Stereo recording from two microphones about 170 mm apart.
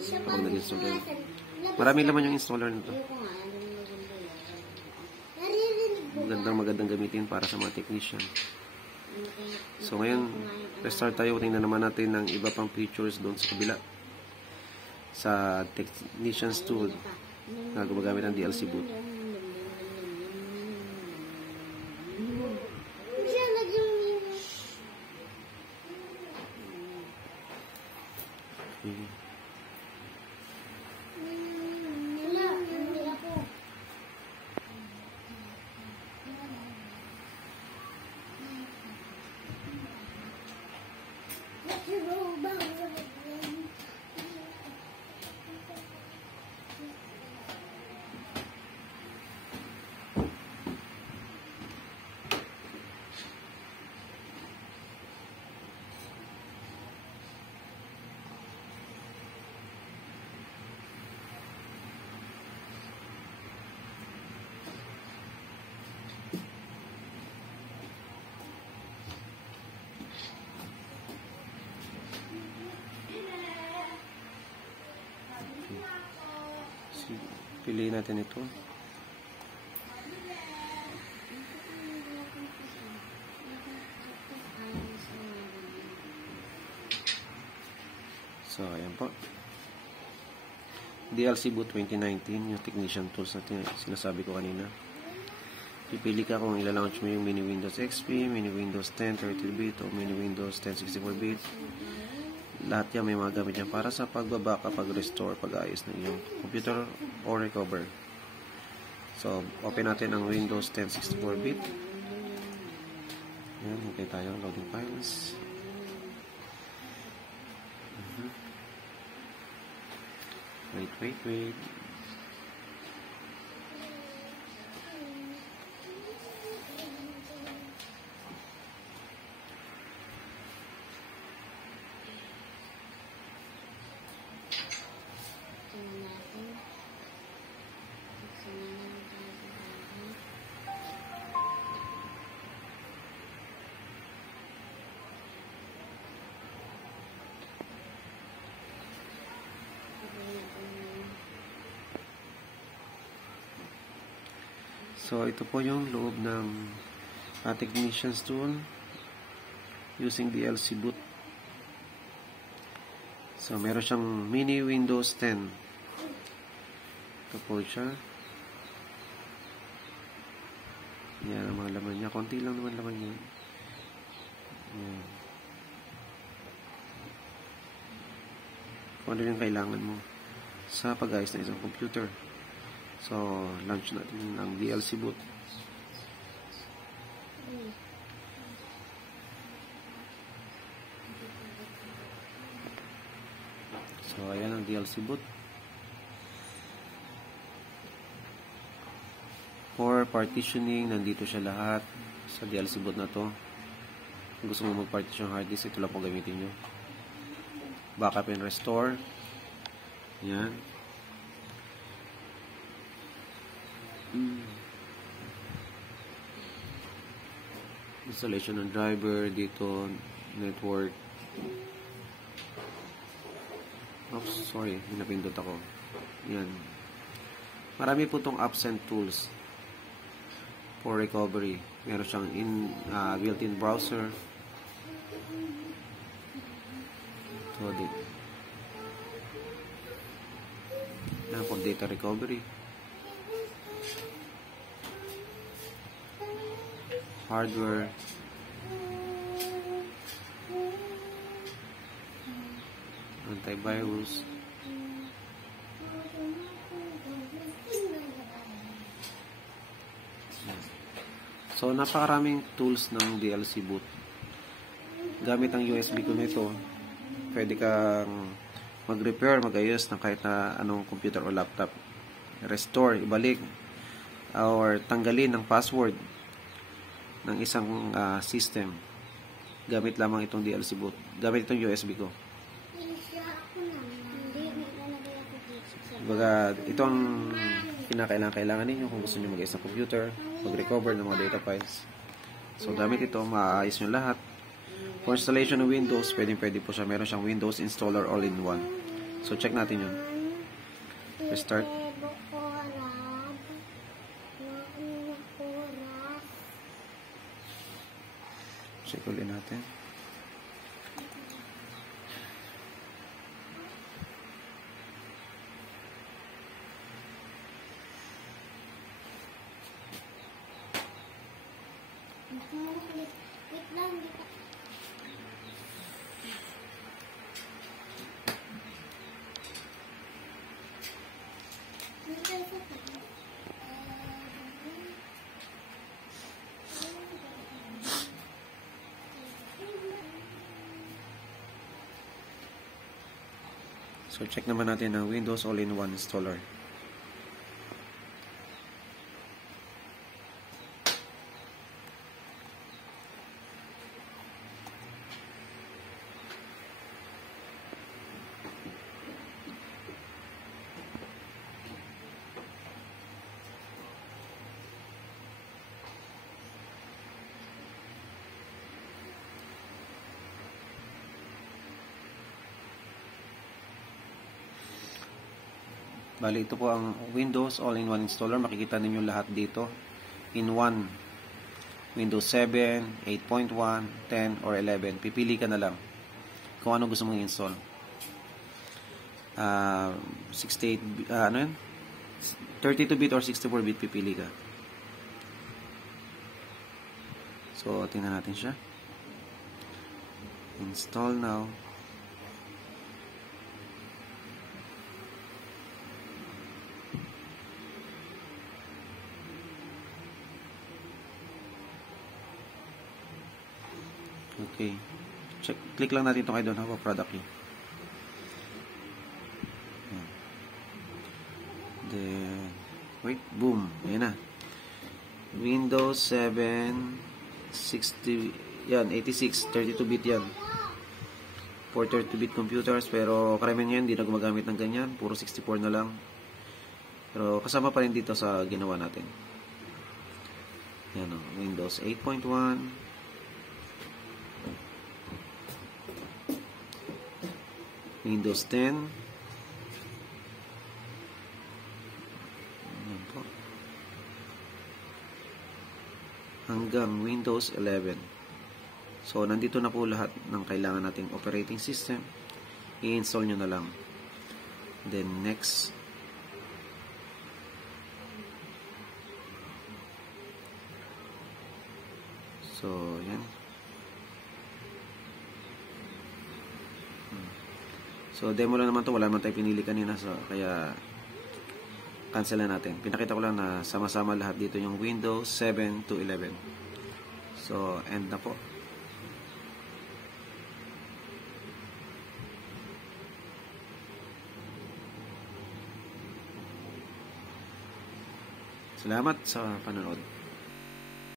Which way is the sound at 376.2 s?
10° left (ahead or behind).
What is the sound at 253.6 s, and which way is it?
Speech, 5° left (ahead or behind).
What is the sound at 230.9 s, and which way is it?
Speech, 5° left (ahead or behind).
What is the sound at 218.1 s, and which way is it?
Speech, 10° left (ahead or behind).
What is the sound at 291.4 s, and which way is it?
Speech, centre (ahead or behind).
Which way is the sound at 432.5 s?
Centre (ahead or behind).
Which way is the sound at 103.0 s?
Centre (ahead or behind).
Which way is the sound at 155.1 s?
5° left (ahead or behind).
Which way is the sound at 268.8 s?
Centre (ahead or behind).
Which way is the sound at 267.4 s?
Centre (ahead or behind).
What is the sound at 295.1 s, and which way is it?
Speech, 5° left (ahead or behind).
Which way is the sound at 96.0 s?
Centre (ahead or behind).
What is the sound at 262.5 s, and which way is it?
A man's voice, 10° left (ahead or behind).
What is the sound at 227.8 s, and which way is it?
Speech, 10° left (ahead or behind).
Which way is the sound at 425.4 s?
Centre (ahead or behind).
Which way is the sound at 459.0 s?
Centre (ahead or behind).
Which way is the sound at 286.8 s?
5° right (ahead or behind).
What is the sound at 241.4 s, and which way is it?
Speech, centre (ahead or behind).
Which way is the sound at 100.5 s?
Centre (ahead or behind).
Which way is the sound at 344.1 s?
Centre (ahead or behind).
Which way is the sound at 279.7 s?
Centre (ahead or behind).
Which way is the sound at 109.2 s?
5° right (ahead or behind).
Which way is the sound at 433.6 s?
5° left (ahead or behind).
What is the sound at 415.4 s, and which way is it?
Speech, centre (ahead or behind).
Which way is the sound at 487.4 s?
Centre (ahead or behind).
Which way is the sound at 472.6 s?
10° right (ahead or behind).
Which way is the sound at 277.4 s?
Centre (ahead or behind).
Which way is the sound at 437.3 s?
Centre (ahead or behind).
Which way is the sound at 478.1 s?
Centre (ahead or behind).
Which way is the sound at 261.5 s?
10° left (ahead or behind).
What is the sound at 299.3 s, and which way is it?
Speech, centre (ahead or behind).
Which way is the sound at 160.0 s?
10° left (ahead or behind).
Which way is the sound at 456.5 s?
Centre (ahead or behind).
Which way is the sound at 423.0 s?
Centre (ahead or behind).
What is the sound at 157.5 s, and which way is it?
Speech, 5° left (ahead or behind).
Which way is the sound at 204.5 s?
10° left (ahead or behind).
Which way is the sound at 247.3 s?
Centre (ahead or behind).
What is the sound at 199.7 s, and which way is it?
Speech, 5° left (ahead or behind).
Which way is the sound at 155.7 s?
10° right (ahead or behind).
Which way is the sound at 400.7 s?
Centre (ahead or behind).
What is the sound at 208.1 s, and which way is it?
Speech, 5° left (ahead or behind).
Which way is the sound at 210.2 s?
10° left (ahead or behind).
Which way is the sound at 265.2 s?
10° left (ahead or behind).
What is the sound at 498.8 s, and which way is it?
A man's voice, 5° left (ahead or behind).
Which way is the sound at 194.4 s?
10° left (ahead or behind).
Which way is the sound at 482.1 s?
Centre (ahead or behind).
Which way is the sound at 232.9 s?
Centre (ahead or behind).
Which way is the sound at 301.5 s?
5° left (ahead or behind).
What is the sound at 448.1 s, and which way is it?
A man's voice, centre (ahead or behind).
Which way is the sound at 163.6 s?
5° left (ahead or behind).